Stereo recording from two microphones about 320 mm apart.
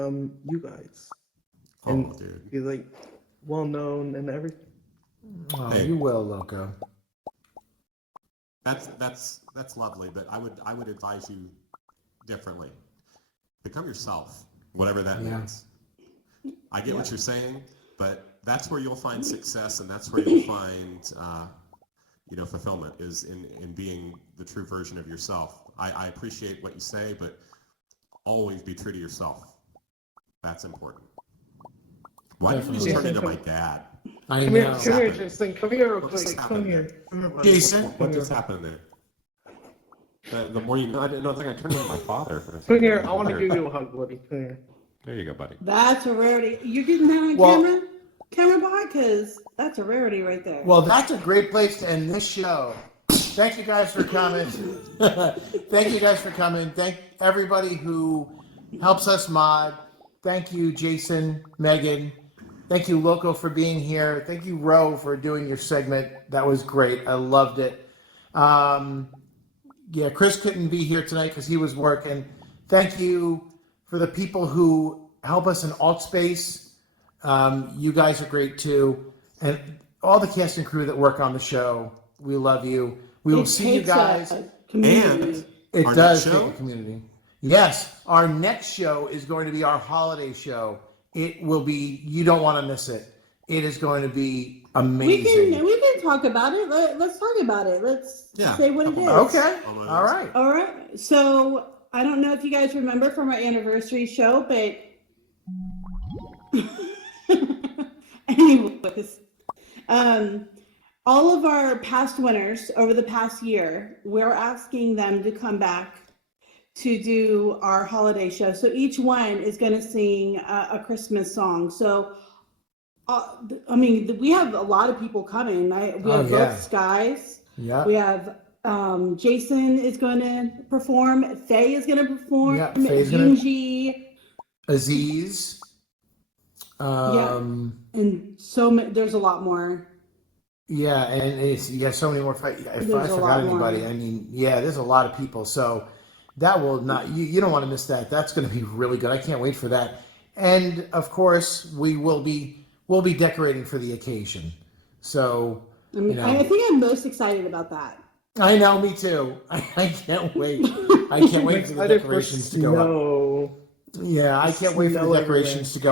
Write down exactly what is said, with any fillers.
um, you guys. Oh, and dude. He's like well known and everything. Oh, hey. You will, Loco. That's that's that's lovely, but I would I would advise you differently. Become yourself, whatever that yeah. means. I get yeah. what you're saying, but that's where you'll find success, and that's where you'll find uh, you know fulfillment is in in being the true version of yourself. I, I appreciate what you say, but always be true to yourself. That's important. Why did you just turn into my dad? I come know. Here, come here, Jason. Come here real quick. Come here. Come here. Jason, what just happened there? Uh, the more you know, I didn't know. I think I turned into my father. For a Come here. I want to give you a hug, buddy. Come here. There you go, buddy. That's a rarity. You didn't have a well, camera, camera by, because that's a rarity right there. Well, that's a great place to end this show. Thank you guys for coming. Thank you guys for coming. Thank everybody who helps us mod. Thank you, Jason, Megan. Thank you, Loco, for being here. Thank you, Ro, for doing your segment. That was great. I loved it. Um, yeah, Chris couldn't be here tonight because he was working. Thank you for the people who help us in Altspace. Um, you guys are great too. And all the cast and crew that work on the show, we love you. We will it see you guys. And it our does take a community. Yes, our next show is going to be our holiday show. It will be, you don't want to miss it. It is going to be amazing. We can we can talk about it. Let, let's talk about it. Let's yeah, say what it is. Okay. All right. All right. So I don't know if you guys remember from our anniversary show, but anyways, um, all of our past winners over the past year, we're asking them to come back to do our holiday show. So each one is going to sing a, a Christmas song. So, uh, I mean, we have a lot of people coming. I, we have oh, yeah. both Skies. Yeah. We have um, Jason is going to perform. Faye is going to perform. Yeah, Faye's Yunji. Gonna... Aziz. Um, yeah. And so many, there's a lot more. Yeah, and it's, you got so many more fights. If there's I forgot anybody, more. I mean, yeah, there's a lot of people. So that will not, you, you don't want to miss that. That's going to be really good. I can't wait for that. And of course, we will be, we'll be decorating for the occasion. So, I mean, you know, I think I'm most excited about that. I know, me too. I, I can't wait. I can't wait for the decorations to go up. Yeah, I can't wait for the decorations to go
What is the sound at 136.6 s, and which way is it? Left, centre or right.
Speech, centre.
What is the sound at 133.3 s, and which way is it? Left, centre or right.
Speech, centre.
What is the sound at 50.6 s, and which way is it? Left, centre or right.
Speech, centre.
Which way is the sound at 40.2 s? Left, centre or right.
Centre.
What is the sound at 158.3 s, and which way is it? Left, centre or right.
Speech, centre.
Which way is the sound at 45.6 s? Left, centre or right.
Centre.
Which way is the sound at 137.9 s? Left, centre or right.
Centre.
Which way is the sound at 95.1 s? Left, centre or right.
Centre.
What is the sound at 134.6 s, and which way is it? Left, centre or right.
Speech, centre.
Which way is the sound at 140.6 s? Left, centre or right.
Centre.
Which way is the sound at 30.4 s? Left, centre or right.
Right.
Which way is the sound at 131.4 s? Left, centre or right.
Right.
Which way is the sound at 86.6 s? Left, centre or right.
Centre.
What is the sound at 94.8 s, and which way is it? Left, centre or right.
Music, centre.